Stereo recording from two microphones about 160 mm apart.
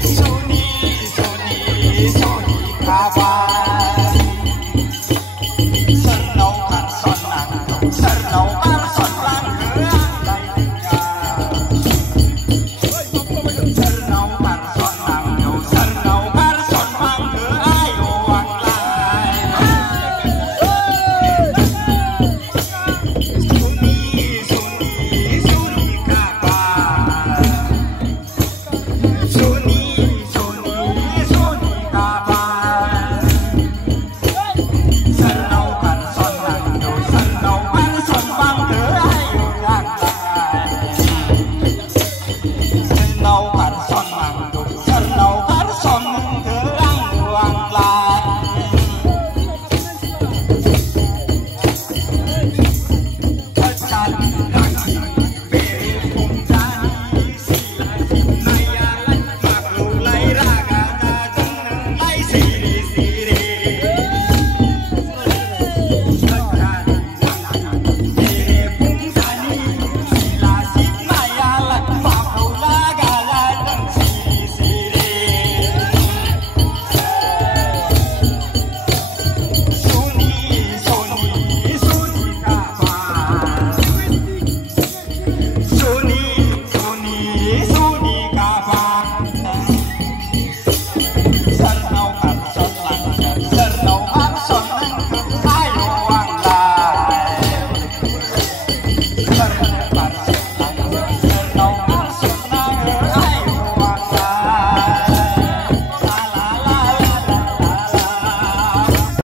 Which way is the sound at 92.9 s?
40° left (ahead or behind).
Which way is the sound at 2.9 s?
25° left (ahead or behind).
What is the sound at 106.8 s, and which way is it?
Music, 35° right (ahead or behind).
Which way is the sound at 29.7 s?
20° right (ahead or behind).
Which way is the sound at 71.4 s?
35° right (ahead or behind).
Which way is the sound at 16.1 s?
40° left (ahead or behind).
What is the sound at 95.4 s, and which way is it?
Music, 10° left (ahead or behind).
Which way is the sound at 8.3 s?
20° left (ahead or behind).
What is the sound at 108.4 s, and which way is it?
Music, 40° right (ahead or behind).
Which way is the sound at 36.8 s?
20° left (ahead or behind).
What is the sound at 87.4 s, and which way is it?
Music, 40° left (ahead or behind).